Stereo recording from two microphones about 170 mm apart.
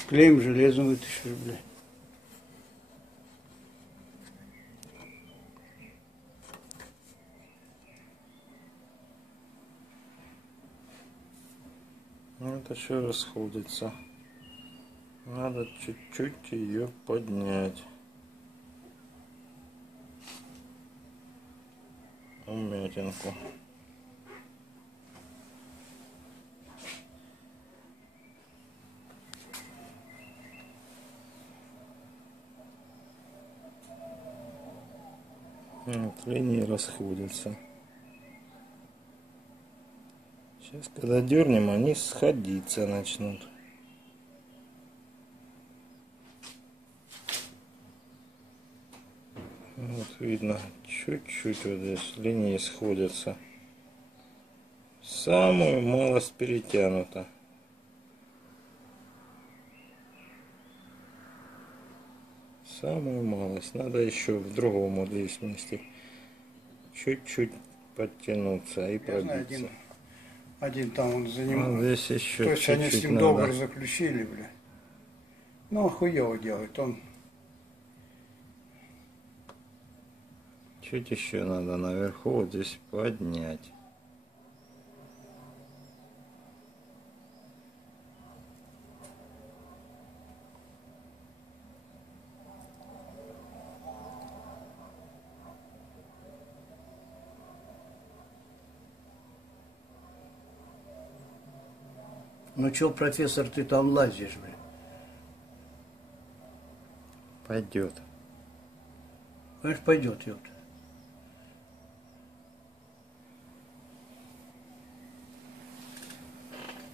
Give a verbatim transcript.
Клеем железом вытащили, бля. Ну, это еще расходится. Надо чуть-чуть ее поднять. Умятинку. Вот, линии расходятся. Сейчас, когда дернем, они сходиться начнут. Вот видно, чуть-чуть вот здесь линии сходятся. Самую малость перетянута. Самую малость. Надо еще в другом вот здесь месте чуть-чуть подтянуться и пробиться. Один, один там он занимался. А здесь еще. То есть они с ним договор заключили, бля. Ну, хуево делает он. Чуть еще надо наверху вот здесь поднять. Ну чё, профессор, ты там лазишь, блин? Пойдет. Конечно, пойдет, ёпта.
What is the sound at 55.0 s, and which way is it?
Speech, centre (ahead or behind).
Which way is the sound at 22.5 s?
Centre (ahead or behind).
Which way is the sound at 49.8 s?
5° left (ahead or behind).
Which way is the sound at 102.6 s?
75° left (ahead or behind).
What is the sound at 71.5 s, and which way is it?
Speech, centre (ahead or behind).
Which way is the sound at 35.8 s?
Centre (ahead or behind).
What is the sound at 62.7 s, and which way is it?
Speech, centre (ahead or behind).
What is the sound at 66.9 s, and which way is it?
Speech, centre (ahead or behind).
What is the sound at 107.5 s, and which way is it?
Speech, centre (ahead or behind).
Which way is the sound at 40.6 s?
Centre (ahead or behind).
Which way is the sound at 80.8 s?
Centre (ahead or behind).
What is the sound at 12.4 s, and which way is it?
Speech, 5° left (ahead or behind).